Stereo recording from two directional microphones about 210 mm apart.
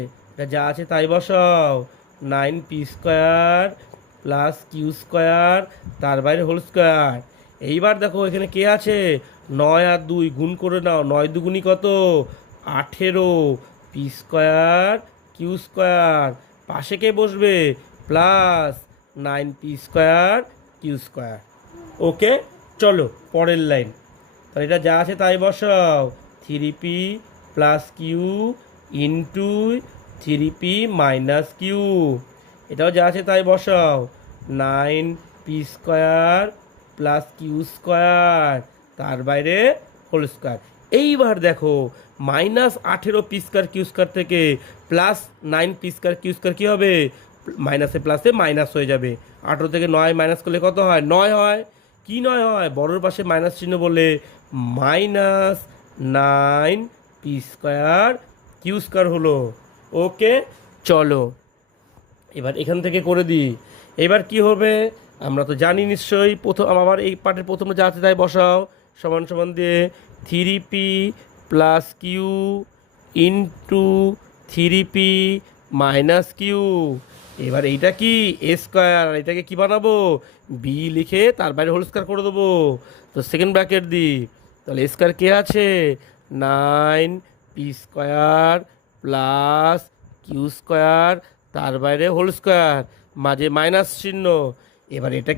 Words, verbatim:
এটা যা আছে তাই বসাও, nine P square plus Q square তার বাইরে হোল স্কোয়ার। এইবার দেখো এখানে কে আছে, নয় আর দুই গুণ করে নাও, নয় দুগুণি কত, আঠেরো, পি স্কোয়ার কিউ স্কোয়ার, পাশে কে বসবে, plus nine P square Q square. ওকে, চলো পরের লাইন। তাহলে এটা যা আছে তাই বসাও, three P plus Q into three P minus Q. এটাও যা আছে তাই বসাও, nine P square plus Q square তার বাইরে হোল স্কোয়ার। এইবার দেখো মাইনাস আঠেরো পি স্কোয়ার কিউ স্কোয়ার থেকে plus nine P square Q square কী হবে, মাইনাসে প্লাসে মাইনাস হয়ে যাবে। আঠেরো থেকে নয় মাইনাস করলে কত হয়, নয় হয়। কি নয় হয়, বড়োর পাশে মাইনাস চিহ্ন বলে minus nine P square Q square হলো। ওকে, চলো এবার এখান থেকে করে দিই। এবার কি হবে আমরা তো জানি নিশ্চয়ই। প্রথম আবার এই পার্টের প্রথমে যা আছে তাই বসাও, সমান সমান দিয়ে three P plus Q into three P minus Q. এবার এইটা কি এ স্কোয়ার, এটাকে কী বানাবো, বি লিখে তার বাইরে হোল স্কোয়ার করে দেবো। তো সেকেন্ড ব্র্যাকেট দিই, তাহলে এ স্কোয়ার কে আছে, nine P square plus Q square তার বাইরে হোল স্কোয়ার, মাঝে মাইনাস চিহ্ন। এবার এটা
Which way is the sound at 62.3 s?
30° left (ahead or behind).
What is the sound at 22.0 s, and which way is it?
Speech, 25° left (ahead or behind).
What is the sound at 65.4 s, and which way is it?
Speech, 50° left (ahead or behind).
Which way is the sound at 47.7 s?
45° left (ahead or behind).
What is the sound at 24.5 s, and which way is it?
Speech, 55° left (ahead or behind).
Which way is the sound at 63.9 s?
45° left (ahead or behind).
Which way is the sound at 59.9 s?
35° left (ahead or behind).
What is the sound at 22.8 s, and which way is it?
Speech, 45° left (ahead or behind).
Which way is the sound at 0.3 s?
55° left (ahead or behind).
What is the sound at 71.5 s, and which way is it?
Speech, 55° left (ahead or behind).